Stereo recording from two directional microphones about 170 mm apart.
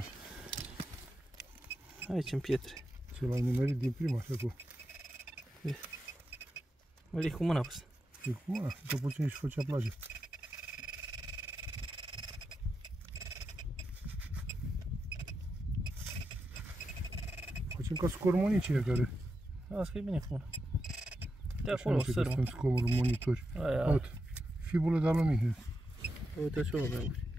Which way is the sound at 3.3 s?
15° right (ahead or behind).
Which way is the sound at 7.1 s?
Centre (ahead or behind).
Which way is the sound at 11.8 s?
25° right (ahead or behind).